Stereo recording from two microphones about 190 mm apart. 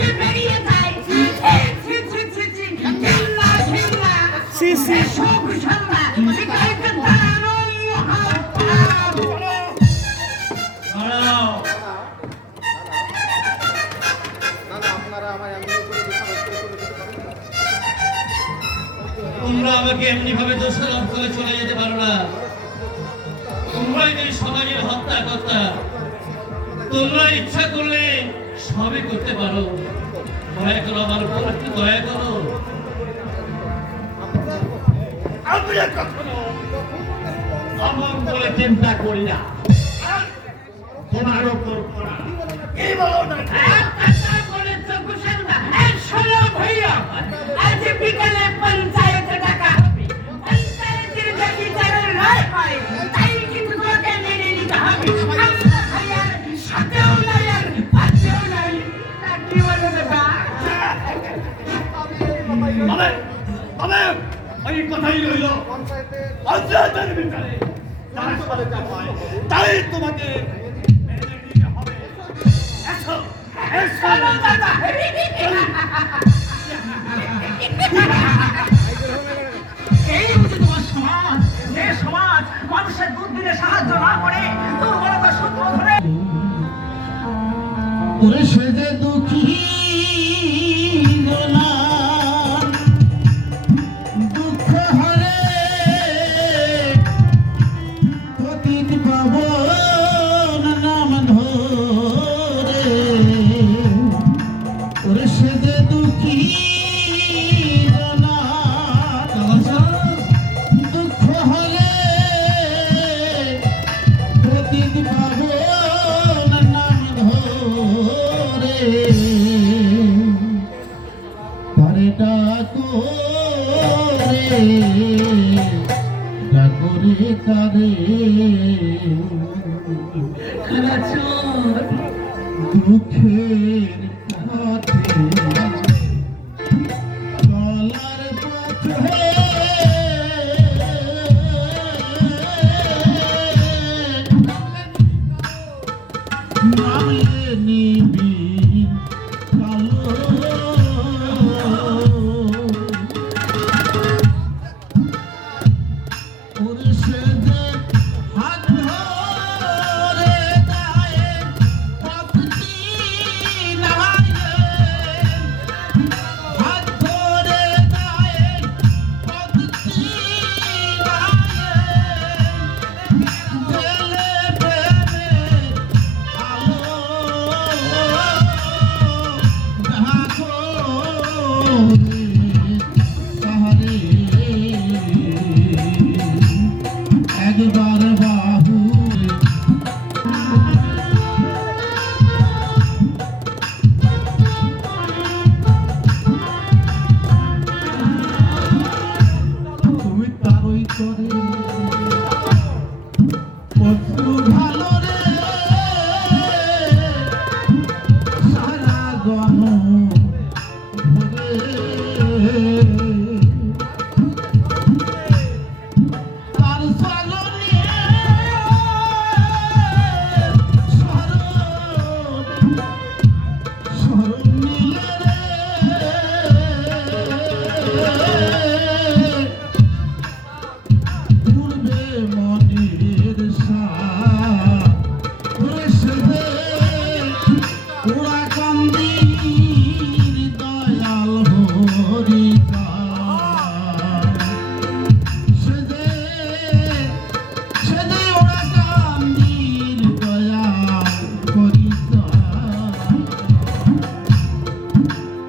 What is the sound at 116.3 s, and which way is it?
Music, 45° left (ahead or behind).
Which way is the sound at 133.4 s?
45° left (ahead or behind).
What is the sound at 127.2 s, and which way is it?
Music, 45° left (ahead or behind).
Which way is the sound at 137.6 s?
45° left (ahead or behind).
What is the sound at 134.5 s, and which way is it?
Music, 45° left (ahead or behind).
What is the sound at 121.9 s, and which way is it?
Music, 45° left (ahead or behind).